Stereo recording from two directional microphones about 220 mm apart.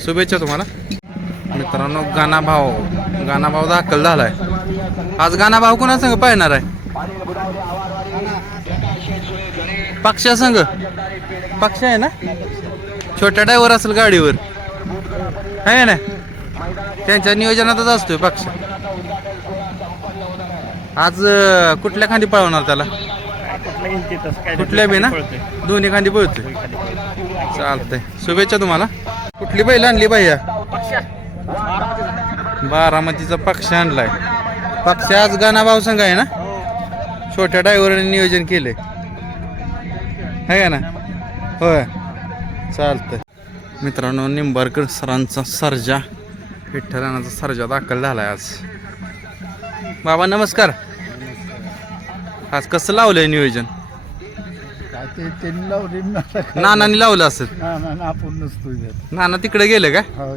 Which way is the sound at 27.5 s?
Centre (ahead or behind).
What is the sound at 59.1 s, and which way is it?
A man's voice, 5° left (ahead or behind).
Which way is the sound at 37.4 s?
5° left (ahead or behind).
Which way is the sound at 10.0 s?
5° left (ahead or behind).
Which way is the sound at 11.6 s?
10° right (ahead or behind).